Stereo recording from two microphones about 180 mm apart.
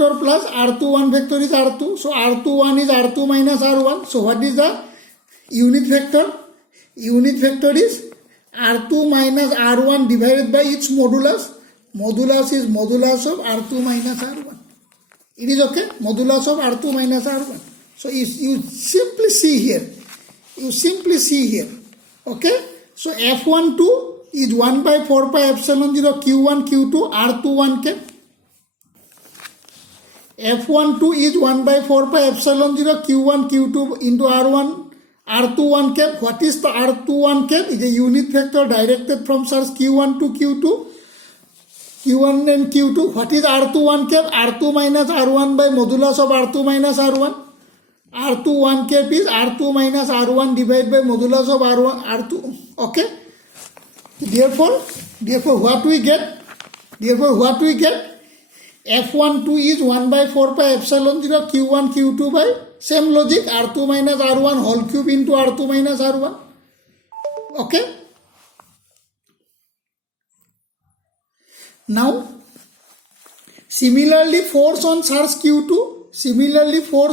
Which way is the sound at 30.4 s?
40° right (ahead or behind).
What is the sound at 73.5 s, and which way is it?
Speech, 35° right (ahead or behind).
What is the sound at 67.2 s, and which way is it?
Music, 45° right (ahead or behind).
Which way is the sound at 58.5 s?
45° right (ahead or behind).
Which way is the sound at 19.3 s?
45° right (ahead or behind).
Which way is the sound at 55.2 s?
45° right (ahead or behind).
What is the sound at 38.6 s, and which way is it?
Speech, 45° right (ahead or behind).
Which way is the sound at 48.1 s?
40° right (ahead or behind).